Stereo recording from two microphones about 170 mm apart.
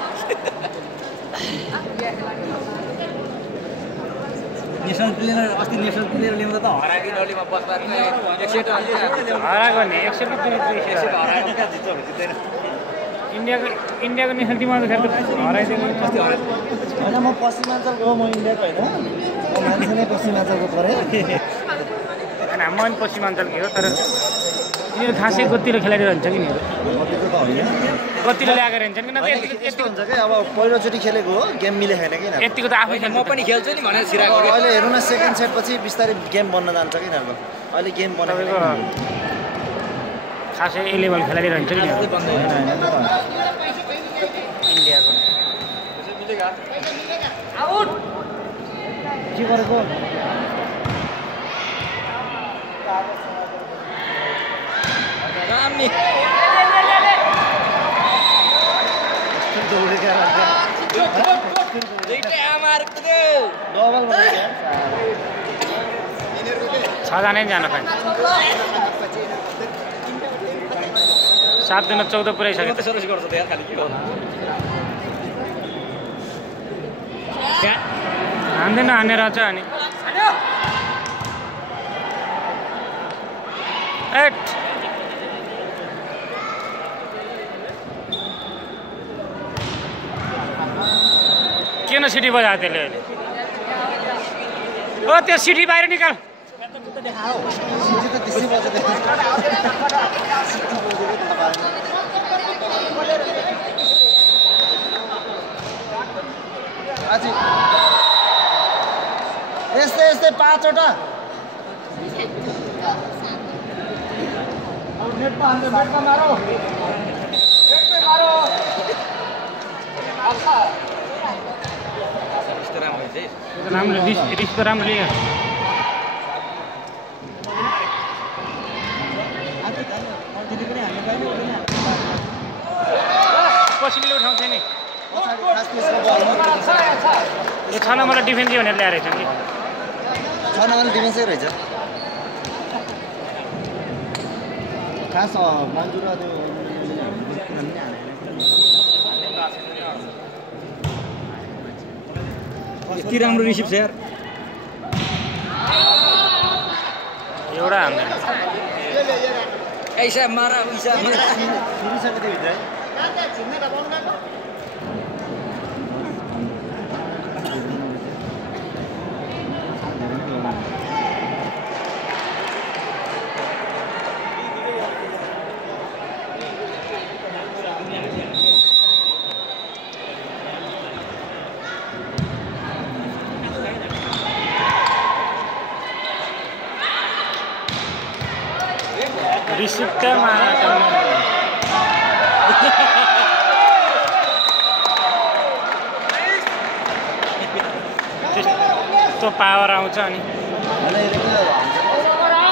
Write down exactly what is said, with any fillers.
National player अस्ति national player ल्याउँदा त हराएको डल्लीमा बस्दा एकसठ हराएको नि एकसठ हराएको जित्छ जित्दैन इन्डियाको इन्डियाको नेसनल टिममा त खेल्दा हराइदिएको अस्ति हराएको होइन म पश्चिमाञ्चलको हो म इन्डियाको होइन म मान्छे नै पश्चिमाञ्चलको परे होइन म पनि पश्चिमाञ्चलकै हो तर यो खासै गतिलो खेलाइरहन्छ कि नि गतिलो ल्याएर हिँड्छन् कि न यस्तो हुन्छ कि अब पहिलोचोटि खेलेको हो गेम मिले छैन कि यतिको त आफै म पनि खेल्छु नि भनेर छिराएको अहिले हेर्नु न सेकेन्ड सेट पछि बिस्तारै गेम बन्न जान्छ कि यिनीहरूको अहिले गेम बनाएको खासै ए लेभल खेलाइरहन्छ कि इन्डियाको आउट के गरेको Rami. छजना नै जान पाइन्छ सात दिन चौध पुराइसक्यो सर्भिस गर्छ त यार खाली के हो हान्दैन हानेर छ अनि एट किन सिटी बजायो त्यसले अहिले ओ त्यो सिटी बाहिर निकाल यस्तै यस्तै पाँचवटा नेटमा हान्दै नेटमा मारो नेटमै मारो अच्छा राम्रो डिस डिस त राम्रो लियो पछिल्लो उठाउँछ नि यो छ नम्बरलाई डिफेन्स भनेर ल्याएर रहेछ कि छ नम्बरले डिफेन्सै रहेछ खास मन्जु र त्यो यति राम्रो रिसिभ छ यार एउटा हान्दैन ऐसा मारा उसा मारा फिरिसक्यो त्यो भित्र छिन्ने त बल गएको रिसिप्ट त्यस्तो पावर आउँछ अनि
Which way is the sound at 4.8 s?
60° left (ahead or behind).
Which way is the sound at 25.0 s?
5° left (ahead or behind).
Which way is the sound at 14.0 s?
5° left (ahead or behind).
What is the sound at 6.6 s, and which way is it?
Speech, 50° left (ahead or behind).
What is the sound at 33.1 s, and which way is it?
Speech, 55° left (ahead or behind).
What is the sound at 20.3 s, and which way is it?
Speech, 40° right (ahead or behind).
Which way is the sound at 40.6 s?
Centre (ahead or behind).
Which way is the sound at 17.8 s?
40° right (ahead or behind).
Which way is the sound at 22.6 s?
10° left (ahead or behind).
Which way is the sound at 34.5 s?
65° right (ahead or behind).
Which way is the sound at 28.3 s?
15° right (ahead or behind).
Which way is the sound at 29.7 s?
80° right.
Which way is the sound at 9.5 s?
15° right (ahead or behind).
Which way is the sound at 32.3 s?
Centre (ahead or behind).